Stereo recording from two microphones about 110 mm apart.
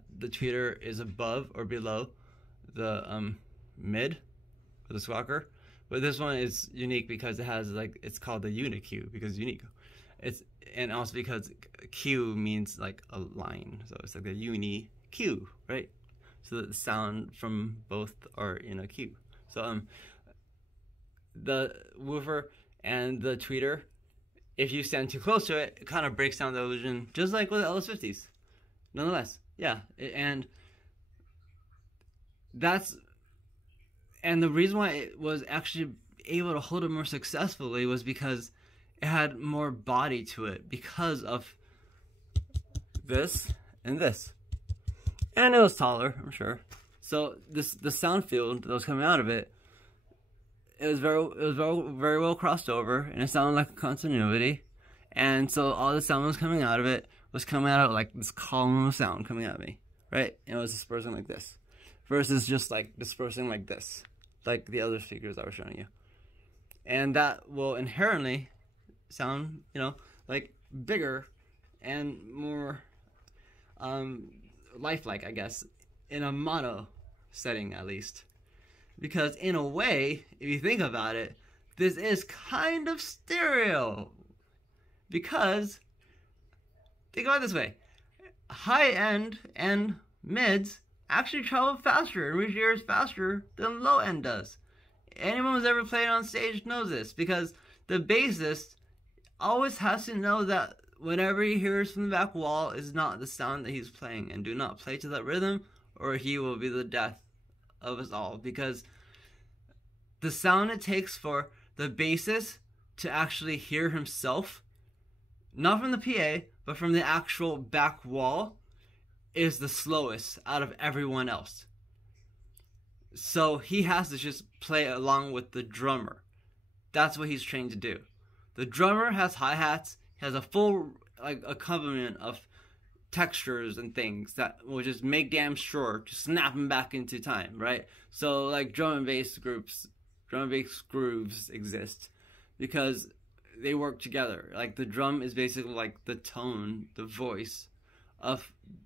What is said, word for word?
the tweeter is above or below the um, mid of the squawker. But this one is unique because it has, like, it's called the unique because unique. It's and also because Q means like a line, so it's like a uni Q, right? So the sound from both are in a Q. So um, the woofer and the tweeter, if you stand too close to it, it kind of breaks down the illusion, just like with L S fifties. Nonetheless, yeah, and that's and the reason why it was actually able to hold it more successfully was because it had more body to it because of this and this, and it was taller, I'm sure. So this the sound field that was coming out of it, it was very it was very very well crossed over, and it sounded like a continuity, and so all the sound was coming out of it was coming out of like this column of sound coming at me, right? And it was dispersing like this, versus just like dispersing like this, like the other speakers I was showing you, and that will inherently sound, you know, like bigger and more um, lifelike, I guess, in a mono setting at least. Because in a way, if you think about it, this is kind of stereo. Because, think about it this way, high end and mids actually travel faster and reach ears faster than low end does. Anyone who's ever played on stage knows this, because the bassist always has to know that whenever he hears from the back wall is not the sound that he's playing, and do not play to that rhythm or he will be the death of us all, because the sound it takes for the bassist to actually hear himself, not from the P A but from the actual back wall, is the slowest out of everyone else. So he has to just play along with the drummer. That's what he's trained to do. The drummer has hi-hats, has a full like accompaniment of textures and things that will just make damn sure to snap them back into time, right? So like drum and bass groups, drum and bass grooves exist because they work together. Like the drum is basically like the tone, the voice of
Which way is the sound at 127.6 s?
5° right (ahead or behind).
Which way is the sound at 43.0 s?
15° right (ahead or behind).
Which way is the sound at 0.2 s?
10° right (ahead or behind).